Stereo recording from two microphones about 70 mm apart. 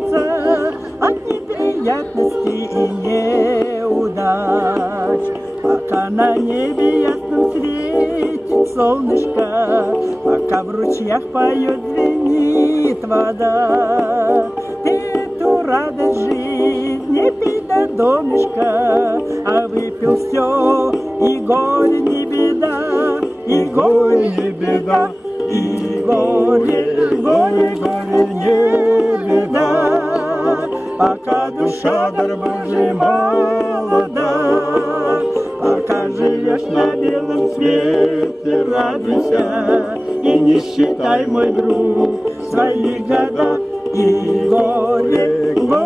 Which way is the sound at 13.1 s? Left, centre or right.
Right.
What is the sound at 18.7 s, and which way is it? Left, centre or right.
Music, right.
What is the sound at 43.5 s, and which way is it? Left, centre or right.
Music, left.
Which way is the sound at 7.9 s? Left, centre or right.
Right.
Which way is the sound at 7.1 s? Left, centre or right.
Centre.